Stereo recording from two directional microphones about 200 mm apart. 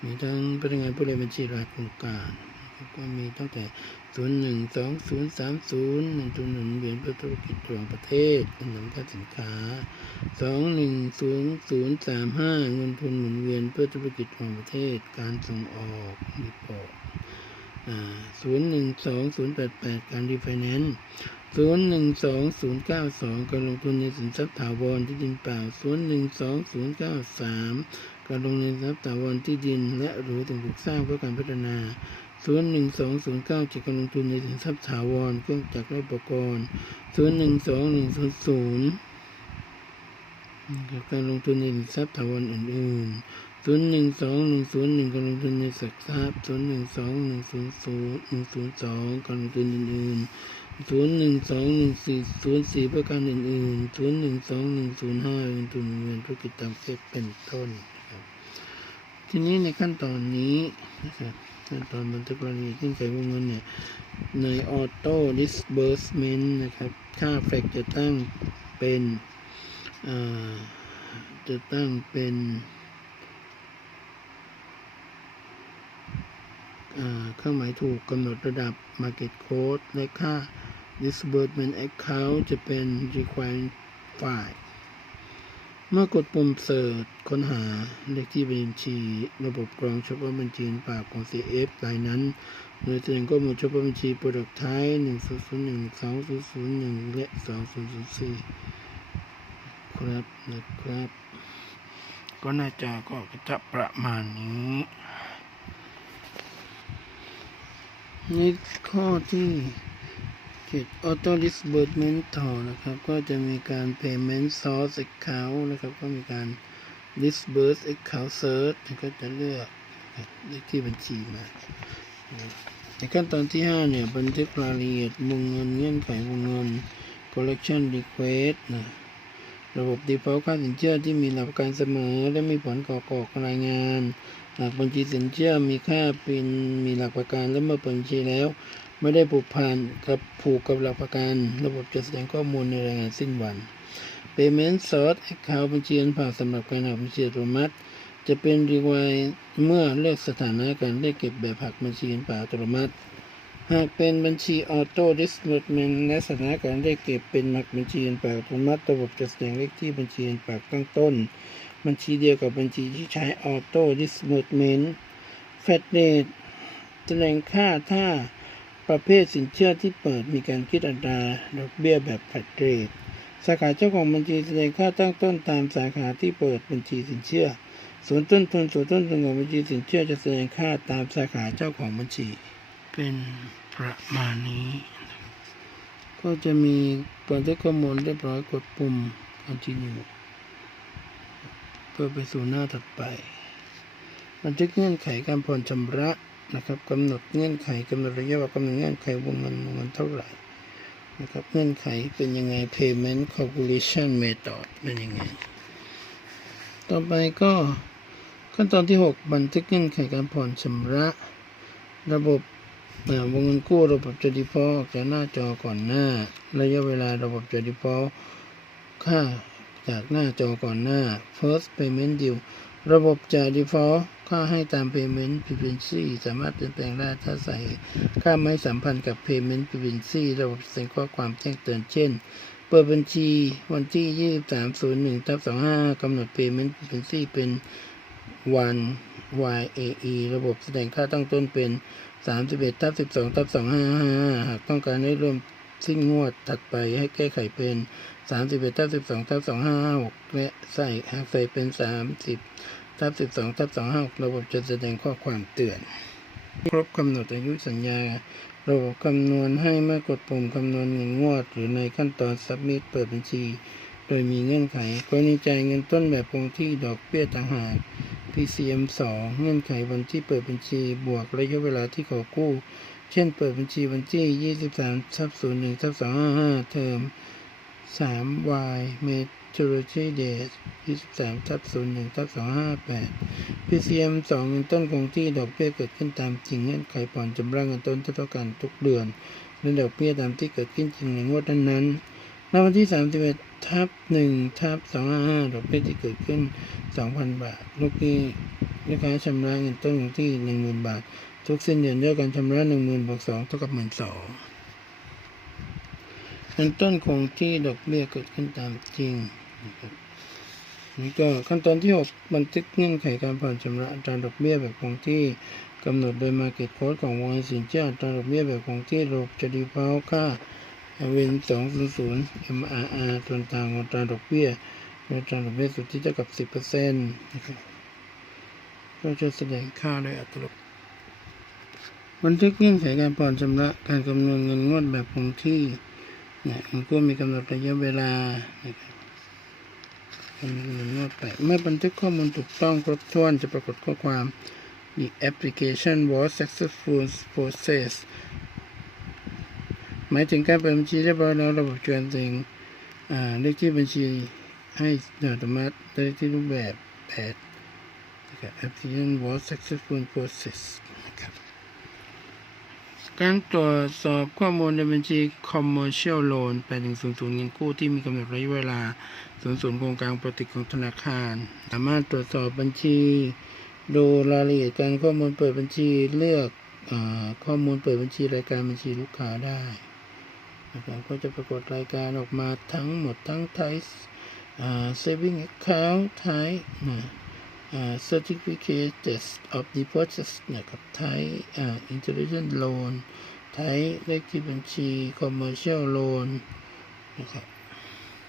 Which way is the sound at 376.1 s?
20° left (ahead or behind).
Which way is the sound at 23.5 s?
20° left (ahead or behind).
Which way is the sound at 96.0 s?
20° left (ahead or behind).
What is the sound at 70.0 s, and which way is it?
Speech, 20° left (ahead or behind).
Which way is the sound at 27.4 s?
20° left (ahead or behind).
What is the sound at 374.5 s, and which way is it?
Speech, 40° left (ahead or behind).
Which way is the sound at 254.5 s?
45° left (ahead or behind).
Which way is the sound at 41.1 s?
20° left (ahead or behind).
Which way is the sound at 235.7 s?
45° left (ahead or behind).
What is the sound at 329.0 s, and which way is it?
Speech, 30° left (ahead or behind).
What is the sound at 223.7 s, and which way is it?
Speech, 25° left (ahead or behind).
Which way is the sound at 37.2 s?
20° left (ahead or behind).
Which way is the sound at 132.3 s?
20° left (ahead or behind).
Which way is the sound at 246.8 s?
40° left (ahead or behind).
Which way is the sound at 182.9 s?
10° left (ahead or behind).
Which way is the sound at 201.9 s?
20° left (ahead or behind).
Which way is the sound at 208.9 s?
50° left (ahead or behind).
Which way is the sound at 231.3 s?
45° left (ahead or behind).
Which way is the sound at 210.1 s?
25° left (ahead or behind).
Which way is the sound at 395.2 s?
25° left (ahead or behind).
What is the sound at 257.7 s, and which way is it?
Speech, 25° left (ahead or behind).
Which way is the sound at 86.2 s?
20° left (ahead or behind).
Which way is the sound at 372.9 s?
40° left (ahead or behind).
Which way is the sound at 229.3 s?
45° left (ahead or behind).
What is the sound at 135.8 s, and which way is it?
Speech, 20° left (ahead or behind).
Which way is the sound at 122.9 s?
20° left (ahead or behind).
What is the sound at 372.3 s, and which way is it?
Speech, 30° left (ahead or behind).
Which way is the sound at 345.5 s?
30° left (ahead or behind).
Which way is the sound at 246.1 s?
20° left (ahead or behind).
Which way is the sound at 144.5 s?
15° left (ahead or behind).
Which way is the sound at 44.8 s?
20° left (ahead or behind).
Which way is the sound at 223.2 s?
50° left (ahead or behind).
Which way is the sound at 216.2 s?
25° left (ahead or behind).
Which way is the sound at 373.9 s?
25° left (ahead or behind).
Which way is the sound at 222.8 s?
25° left (ahead or behind).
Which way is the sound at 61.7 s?
25° left (ahead or behind).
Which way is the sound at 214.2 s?
50° left (ahead or behind).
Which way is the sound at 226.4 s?
20° left (ahead or behind).